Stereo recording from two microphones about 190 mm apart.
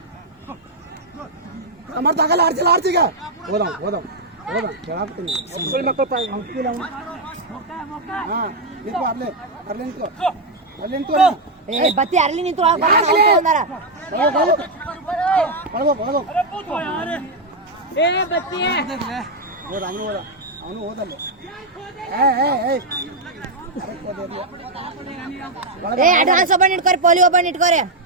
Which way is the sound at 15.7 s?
50° right (ahead or behind).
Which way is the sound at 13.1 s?
55° right (ahead or behind).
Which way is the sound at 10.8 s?
55° right (ahead or behind).